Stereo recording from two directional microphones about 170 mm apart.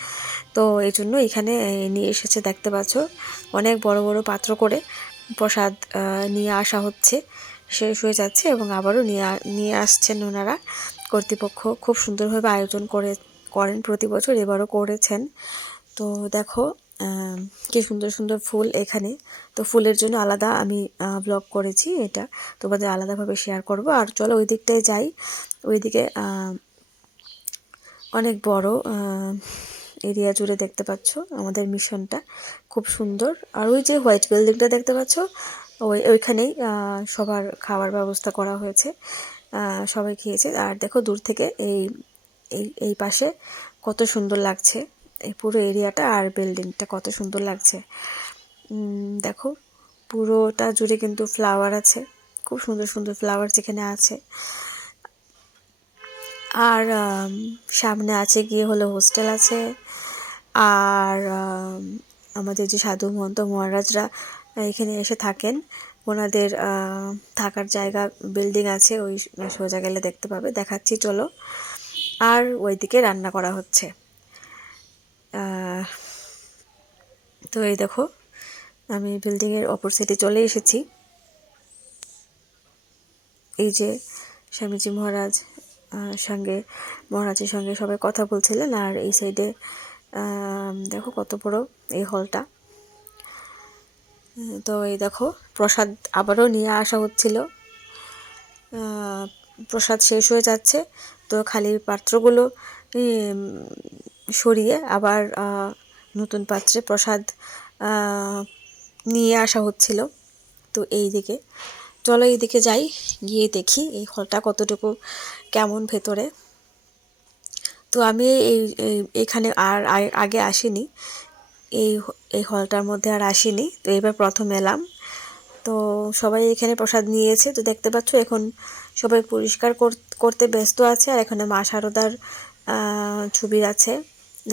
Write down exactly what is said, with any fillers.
তো এই জন্য এখানে নিয়ে এসেছে, দেখতে পাচ্ছ অনেক বড় বড় পাত্র করে প্রসাদ নিয়ে আসা হচ্ছে, শেষ হয়ে যাচ্ছে এবং আবারও নিয়ে নিয়ে আসছেন ওনারা। কর্তৃপক্ষ খুব সুন্দরভাবে আয়োজন করে করেন প্রতি বছর, এবারও করেছেন। তো দেখো কি সুন্দর সুন্দর ফুল এখানে। তো ফুলের জন্য আলাদা আমি ব্লগ করেছি, এটা তোমাদের আলাদাভাবে শেয়ার করব। আর চলো ওই দিকটায় যাই, ওইদিকে অনেক বড় এরিয়া জুড়ে দেখতে পাচ্ছ আমাদের মিশনটা, খুব সুন্দর। আর ওই যে হোয়াইট বিল্ডিংটা দেখতে পাচ্ছ, ওই ওইখানেই সবার খাওয়ার ব্যবস্থা করা হয়েছে, সবাই খেয়েছে। আর দেখো দূর থেকে এই এই এই পাশে কত সুন্দর লাগছে এই পুরো এরিয়াটা, আর বিল্ডিংটা কত সুন্দর লাগছে। দেখো পুরোটা জুড়ে কিন্তু ফ্লাওয়ার আছে, খুব সুন্দর সুন্দর ফ্লাওয়ার যেখানে আছে। আর সামনে আছে গিয়ে হলো হোস্টেল আছে, আর আমাদের যে সাধু মহন্ত মহারাজরা এখানে এসে থাকেন, ওনাদের থাকার জায়গা বিল্ডিং আছে, ওই সোজা গেলে দেখতে পাবে, দেখাচ্ছি চলো। আর ওইদিকে রান্না করা হচ্ছে। তো এই দেখো আমি বিল্ডিংয়ের অপর সাইডে চলে এসেছি। এই যে স্বামীজি মহারাজ সঙ্গে মহারাজের সঙ্গে সবাই কথা বলছিলেন। আর এই সাইডে দেখো কত বড় এই হলটা। তো এই দেখো প্রসাদ আবারও নিয়ে আসা হচ্ছিল, প্রসাদ শেষ হয়ে যাচ্ছে, তো খালি পাত্রগুলো সরিয়ে আবার নতুন পাত্রে প্রসাদ নিয়ে আসা হচ্ছিল। তো এই দিকে চলো এইদিকে যাই, গিয়ে দেখি এই হলটা কতটুকু কেমন ভেতরে। তো আমি এই এখানে আর আগে আসিনি, এই এই হলটার মধ্যে আর আসিনি, তো এবার প্রথম এলাম। তো সবাই এখানে প্রসাদ নিয়েছে, তো দেখতে পাচ্ছ এখন সবাই পরিষ্কার করতে ব্যস্ত আছে। আর এখানে মা শারদার ছবি আছে।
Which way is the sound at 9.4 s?
5° right (ahead or behind).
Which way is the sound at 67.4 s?
10° left (ahead or behind).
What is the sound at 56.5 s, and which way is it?
A woman's voice, 10° left (ahead or behind).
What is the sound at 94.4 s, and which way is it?
Speech, 20° left (ahead or behind).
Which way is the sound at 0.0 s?
15° left (ahead or behind).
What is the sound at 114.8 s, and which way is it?
Speech, centre (ahead or behind).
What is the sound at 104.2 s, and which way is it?
Speech, 15° left (ahead or behind).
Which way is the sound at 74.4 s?
15° left (ahead or behind).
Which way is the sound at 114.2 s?
10° left (ahead or behind).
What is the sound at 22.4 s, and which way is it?
Speech, 15° left (ahead or behind).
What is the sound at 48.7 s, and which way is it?
Speech, 30° left (ahead or behind).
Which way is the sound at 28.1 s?
20° left (ahead or behind).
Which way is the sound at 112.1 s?
10° left (ahead or behind).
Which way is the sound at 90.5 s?
25° left (ahead or behind).